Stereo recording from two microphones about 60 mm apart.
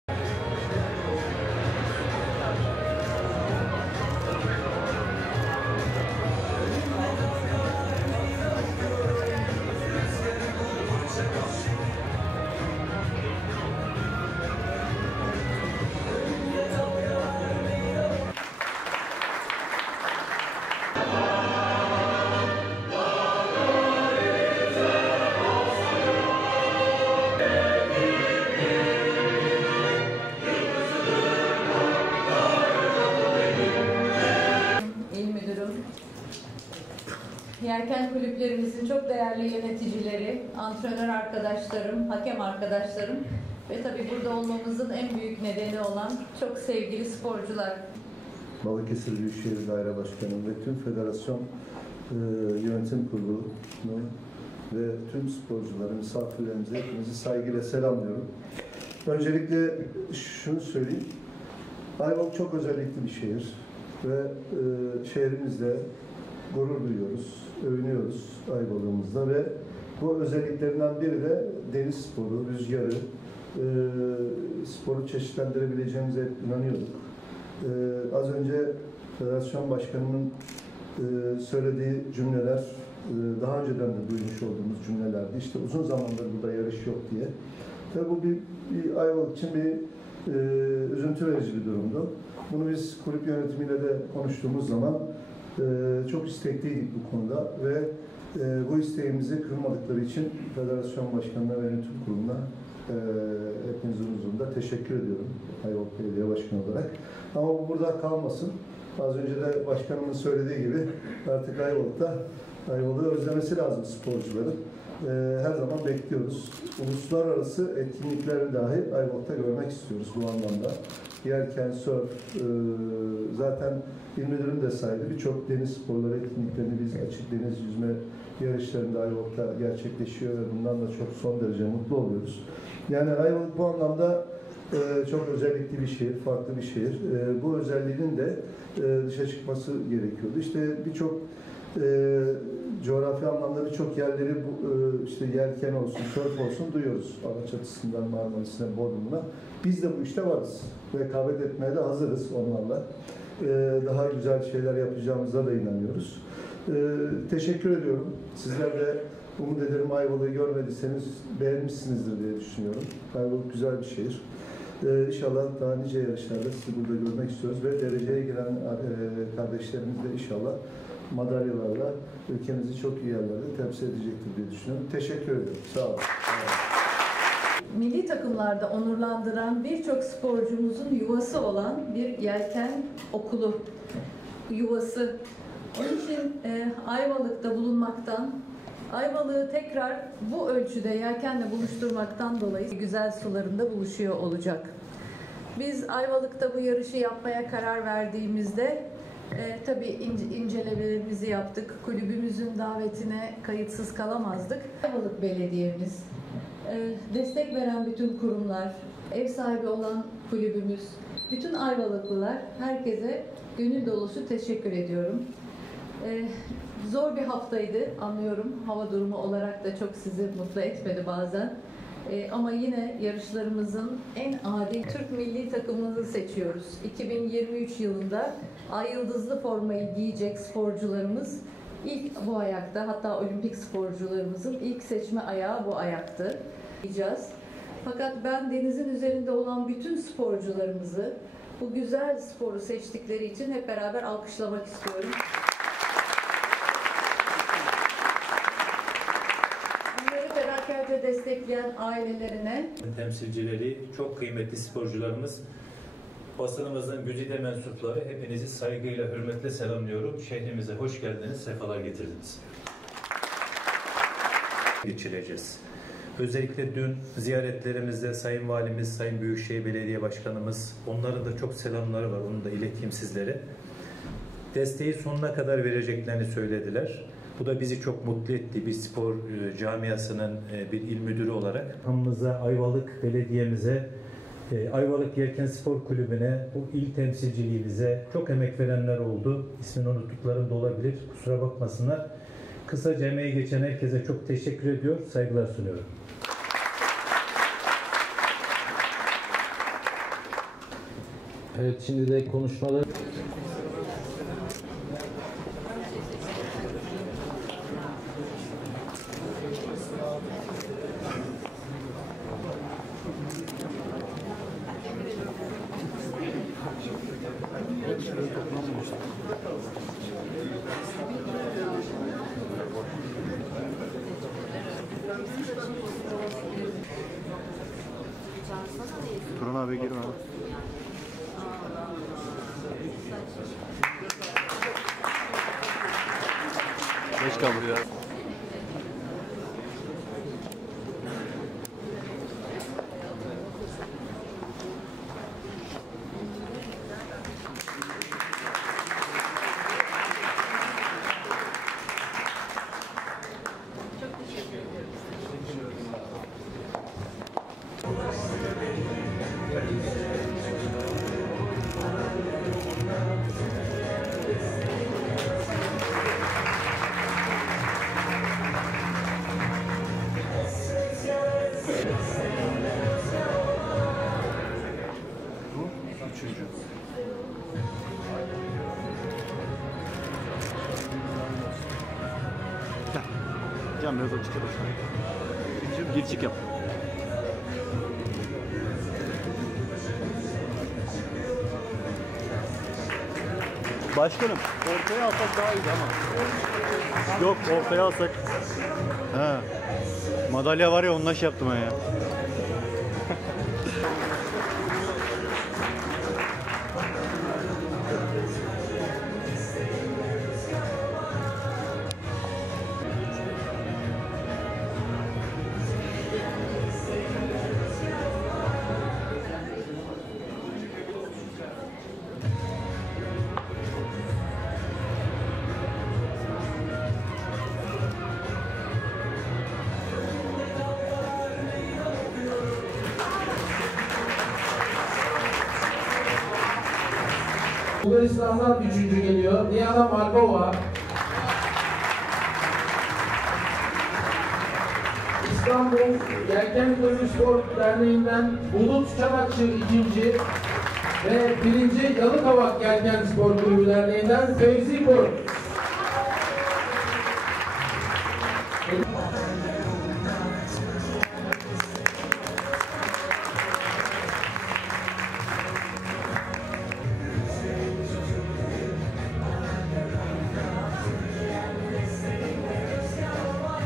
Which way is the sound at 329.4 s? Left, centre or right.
Centre.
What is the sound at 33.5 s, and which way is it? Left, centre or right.
Music, left.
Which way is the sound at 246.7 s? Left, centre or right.
Left.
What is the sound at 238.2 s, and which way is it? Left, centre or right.
A woman's voice, right.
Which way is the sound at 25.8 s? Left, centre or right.
Left.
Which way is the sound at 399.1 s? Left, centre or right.
Centre.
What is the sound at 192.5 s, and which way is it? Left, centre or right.
A woman's voice, right.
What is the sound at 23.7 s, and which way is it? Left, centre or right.
Choir, centre.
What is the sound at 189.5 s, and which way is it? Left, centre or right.
A woman's voice, right.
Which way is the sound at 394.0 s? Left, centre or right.
Left.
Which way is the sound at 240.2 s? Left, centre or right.
Right.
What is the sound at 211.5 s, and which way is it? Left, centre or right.
A woman's voice, centre.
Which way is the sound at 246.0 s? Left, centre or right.
Left.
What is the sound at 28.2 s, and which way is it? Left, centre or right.
Music, left.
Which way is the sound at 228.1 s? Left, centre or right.
Centre.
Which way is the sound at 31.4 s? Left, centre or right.
Centre.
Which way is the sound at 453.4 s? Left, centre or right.
Centre.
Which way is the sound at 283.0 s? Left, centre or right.
Right.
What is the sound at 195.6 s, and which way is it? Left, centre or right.
A woman's voice, right.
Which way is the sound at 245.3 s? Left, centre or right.
Left.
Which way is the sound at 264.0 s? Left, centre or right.
Left.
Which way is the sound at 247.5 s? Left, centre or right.
Centre.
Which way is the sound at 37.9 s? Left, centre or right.
Right.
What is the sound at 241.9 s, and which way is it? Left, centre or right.
A woman's voice, right.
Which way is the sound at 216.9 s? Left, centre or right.
Centre.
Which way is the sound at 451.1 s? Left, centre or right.
Centre.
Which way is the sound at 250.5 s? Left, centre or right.
Right.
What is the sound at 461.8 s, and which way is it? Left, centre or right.
Music, right.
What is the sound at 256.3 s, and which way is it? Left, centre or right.
A man's voice, left.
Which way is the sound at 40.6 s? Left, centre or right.
Centre.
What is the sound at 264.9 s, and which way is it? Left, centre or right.
A man's voice, right.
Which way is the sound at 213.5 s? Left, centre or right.
Centre.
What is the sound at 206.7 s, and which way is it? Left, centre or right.
A woman's voice, centre.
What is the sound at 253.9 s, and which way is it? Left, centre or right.
A man's voice, left.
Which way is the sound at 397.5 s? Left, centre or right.
Left.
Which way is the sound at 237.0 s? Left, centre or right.
Right.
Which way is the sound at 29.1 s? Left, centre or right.
Left.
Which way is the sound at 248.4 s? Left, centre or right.
Right.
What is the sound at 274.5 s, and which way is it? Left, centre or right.
A man's voice, right.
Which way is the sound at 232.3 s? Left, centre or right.
Centre.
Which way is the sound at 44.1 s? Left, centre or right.
Centre.